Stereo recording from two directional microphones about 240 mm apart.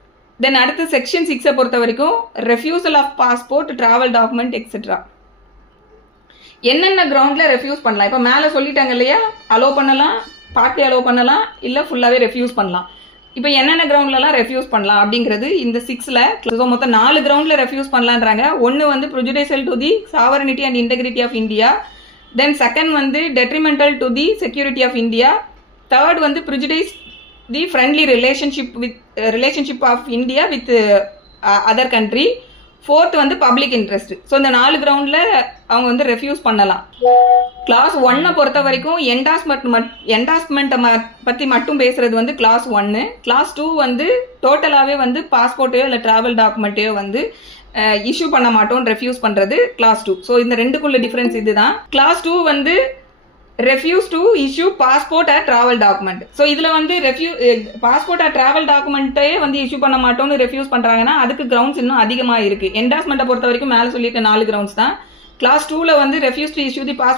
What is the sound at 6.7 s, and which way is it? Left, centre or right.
A woman's voice, left.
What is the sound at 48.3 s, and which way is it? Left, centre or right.
Speech, left.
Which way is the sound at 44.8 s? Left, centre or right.
Left.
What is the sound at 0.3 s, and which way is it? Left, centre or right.
A woman's voice, left.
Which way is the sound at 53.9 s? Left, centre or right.
Left.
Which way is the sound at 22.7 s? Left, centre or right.
Left.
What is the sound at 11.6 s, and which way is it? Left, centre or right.
A woman's voice, left.